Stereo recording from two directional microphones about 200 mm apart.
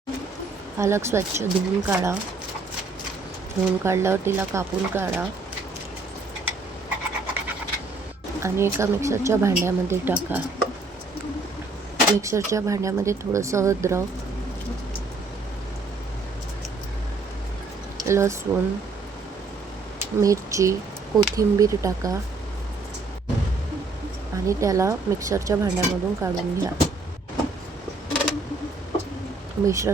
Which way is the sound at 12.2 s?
15° right (ahead or behind).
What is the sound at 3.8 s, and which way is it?
A woman's voice, 15° right (ahead or behind).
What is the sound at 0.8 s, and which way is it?
A woman's voice, 15° right (ahead or behind).